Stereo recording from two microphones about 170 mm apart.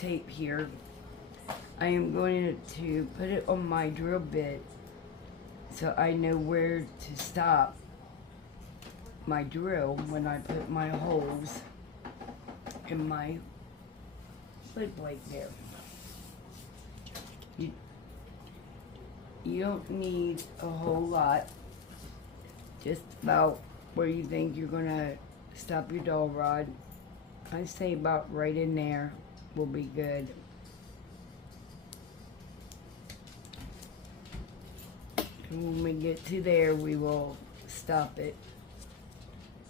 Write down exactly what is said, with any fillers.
tape here. I am going to put it on my drill bit so I know where to stop my drill when I put my holes in my foot plate there. You, you don't need a whole lot, just about where you think you're gonna stop your dowel rod. I say about right in there will be good. And when we get to there, we will stop it.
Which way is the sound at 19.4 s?
90° left.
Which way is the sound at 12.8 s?
90° left.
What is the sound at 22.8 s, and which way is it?
Speech, 90° left.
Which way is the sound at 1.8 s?
90° left.